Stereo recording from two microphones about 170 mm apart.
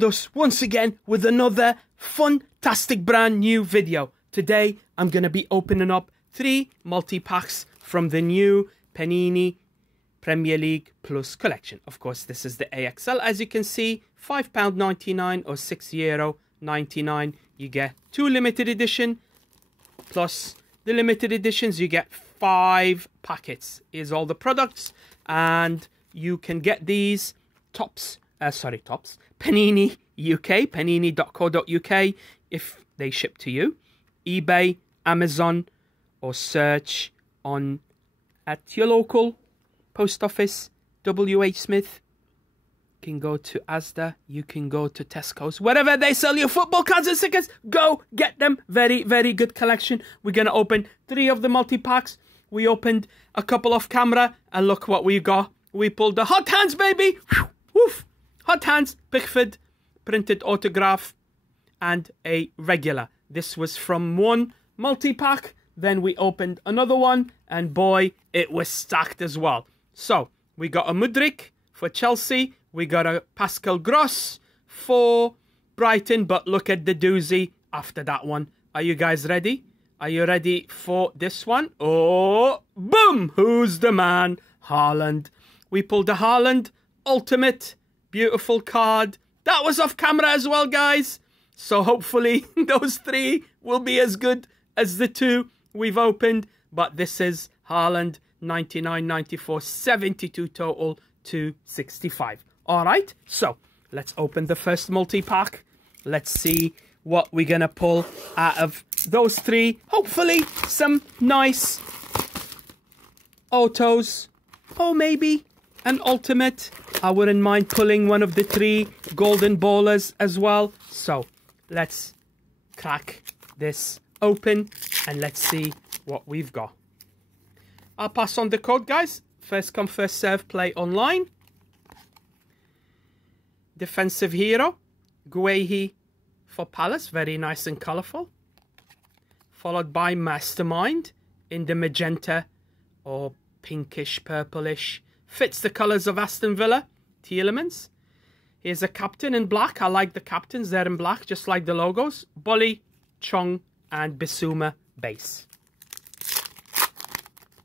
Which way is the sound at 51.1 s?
15° left (ahead or behind).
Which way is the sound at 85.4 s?
Centre (ahead or behind).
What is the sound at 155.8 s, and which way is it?
Tearing, centre (ahead or behind).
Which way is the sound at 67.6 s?
15° left (ahead or behind).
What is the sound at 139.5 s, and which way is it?
Speech, centre (ahead or behind).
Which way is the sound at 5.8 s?
10° right (ahead or behind).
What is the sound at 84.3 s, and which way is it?
Speech, 15° left (ahead or behind).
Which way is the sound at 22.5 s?
Centre (ahead or behind).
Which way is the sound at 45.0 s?
Centre (ahead or behind).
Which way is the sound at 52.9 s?
5° left (ahead or behind).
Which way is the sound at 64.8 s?
20° left (ahead or behind).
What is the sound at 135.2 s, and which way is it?
A man's voice, centre (ahead or behind).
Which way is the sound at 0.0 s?
5° left (ahead or behind).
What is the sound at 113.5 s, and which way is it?
Speech, 15° left (ahead or behind).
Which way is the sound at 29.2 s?
Centre (ahead or behind).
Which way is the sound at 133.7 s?
Centre (ahead or behind).